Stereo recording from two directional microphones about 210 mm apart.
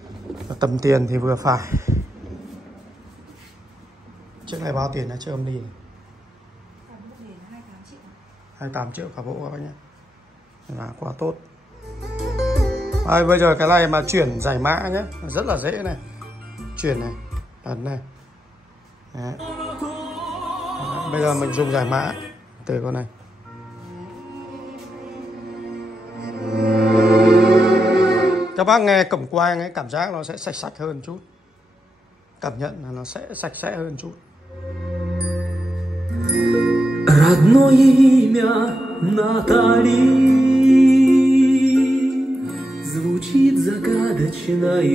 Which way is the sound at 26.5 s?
50° right (ahead or behind).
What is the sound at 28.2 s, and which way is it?
Speech, centre (ahead or behind).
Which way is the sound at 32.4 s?
Centre (ahead or behind).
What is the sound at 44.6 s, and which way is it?
Speech, centre (ahead or behind).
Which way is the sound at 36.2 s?
Centre (ahead or behind).